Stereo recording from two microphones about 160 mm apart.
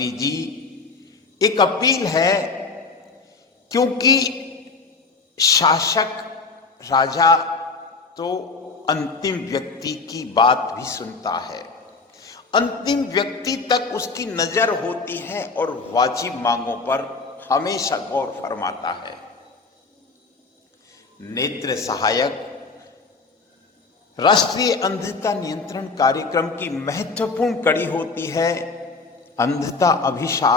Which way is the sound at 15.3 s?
10° left (ahead or behind).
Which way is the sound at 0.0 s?
20° left (ahead or behind).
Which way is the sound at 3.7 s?
25° left (ahead or behind).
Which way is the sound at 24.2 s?
25° left (ahead or behind).